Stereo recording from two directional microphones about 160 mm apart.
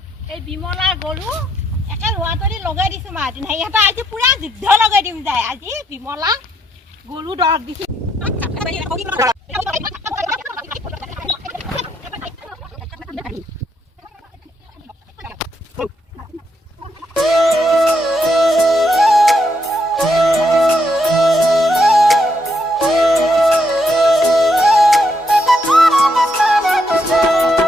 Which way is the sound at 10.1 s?
15° right (ahead or behind).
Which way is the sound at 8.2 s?
5° left (ahead or behind).